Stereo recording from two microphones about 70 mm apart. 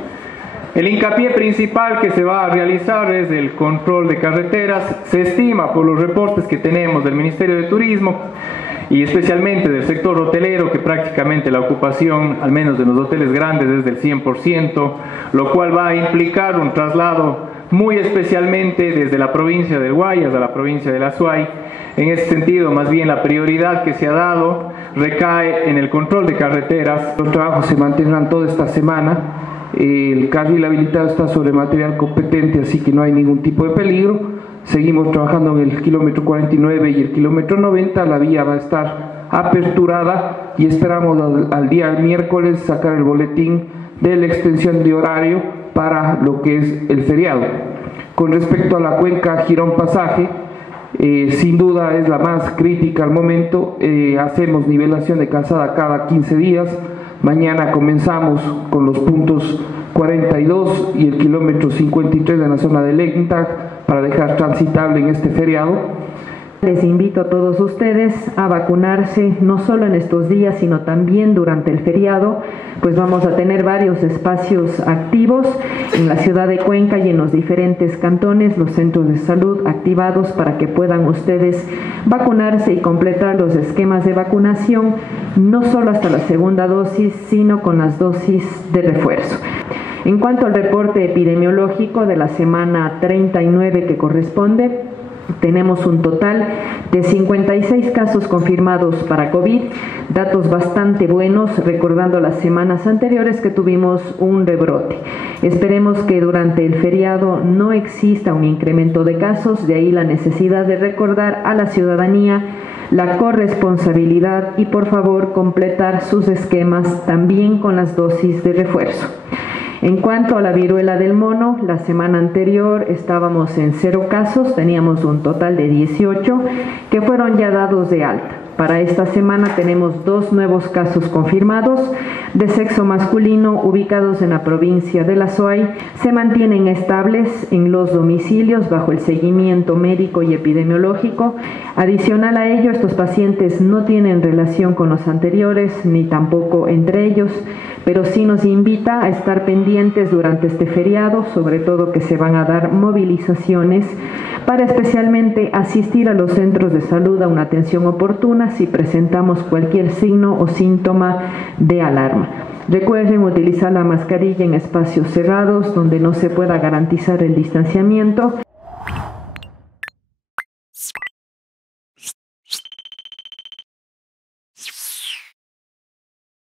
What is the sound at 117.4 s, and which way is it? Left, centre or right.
A man's voice, right.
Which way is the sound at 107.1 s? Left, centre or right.
Centre.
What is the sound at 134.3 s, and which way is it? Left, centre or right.
Speech, right.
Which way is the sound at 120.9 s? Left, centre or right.
Right.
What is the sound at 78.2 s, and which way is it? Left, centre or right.
A man's voice, right.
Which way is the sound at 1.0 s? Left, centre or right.
Right.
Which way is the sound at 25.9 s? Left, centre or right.
Right.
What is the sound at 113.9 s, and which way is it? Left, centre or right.
A man's voice, right.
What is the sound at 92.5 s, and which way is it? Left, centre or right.
Speech, right.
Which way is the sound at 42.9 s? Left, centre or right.
Centre.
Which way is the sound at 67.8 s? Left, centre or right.
Right.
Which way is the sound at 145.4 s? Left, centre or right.
Right.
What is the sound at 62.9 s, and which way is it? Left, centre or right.
A man's voice, right.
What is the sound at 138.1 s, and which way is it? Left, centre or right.
Speech, right.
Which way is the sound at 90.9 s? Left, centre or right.
Right.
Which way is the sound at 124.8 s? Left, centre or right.
Right.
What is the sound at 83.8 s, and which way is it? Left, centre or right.
A man's voice, centre.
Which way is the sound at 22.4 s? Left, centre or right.
Right.